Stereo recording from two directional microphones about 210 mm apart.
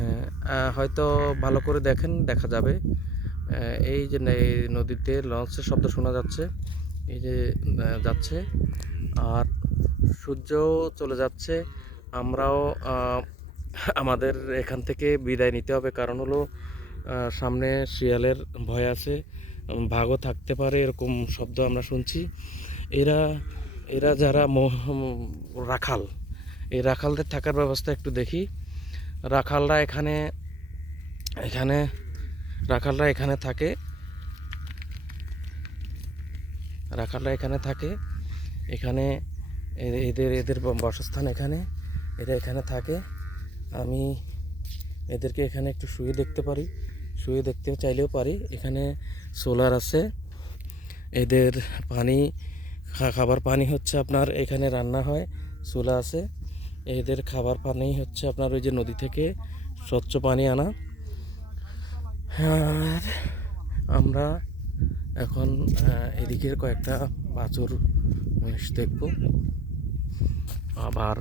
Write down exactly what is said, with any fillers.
হয়তো ভালো করে দেখেন, দেখা যাবে এই যে নদীতে লঞ্চের শব্দ শোনা যাচ্ছে, এই যে যাচ্ছে আর সূর্য চলে যাচ্ছে। আমরাও আমাদের এখান থেকে বিদায় নিতে হবে, কারণ হলো সামনে শিয়ালের ভয় আছে, ভাগও থাকতে পারে, এরকম শব্দ আমরা শুনছি। এরা এরা যারা রাখাল, এই রাখালদের থাকার ব্যবস্থা একটু দেখি। রাখালরা এখানে এখানে রাখালরা এখানে থাকে রাখালরা এখানে থাকে এখানে এদের এদের বাসস্থান এখানে, এরা এখানে থাকে। আমি এদেরকে এখানে একটু শুয়ে দেখতে পারি, শুয়ে দেখতে চাইলেও পারি। এখানে সোলার আছে, এদের পানি খাবার পানি হচ্ছে আপনার এখানে রান্না হয়, চুলা আছে। এদের খাবার পানি হচ্ছে আপনার ওই যে নদী থেকে স্বচ্ছ পানি আনা। আর আমরা এখন এদিকের কয়েকটা বাছুর মহিষ দেখব। আবার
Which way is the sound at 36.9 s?
Centre (ahead or behind).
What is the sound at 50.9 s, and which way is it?
Speech, 45° left (ahead or behind).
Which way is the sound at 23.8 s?
35° left (ahead or behind).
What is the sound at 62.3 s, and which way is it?
Speech, 15° left (ahead or behind).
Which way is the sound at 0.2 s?
5° left (ahead or behind).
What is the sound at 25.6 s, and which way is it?
Speech, 10° left (ahead or behind).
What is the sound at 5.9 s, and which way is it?
Speech, 5° left (ahead or behind).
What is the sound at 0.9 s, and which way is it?
Speech, 15° left (ahead or behind).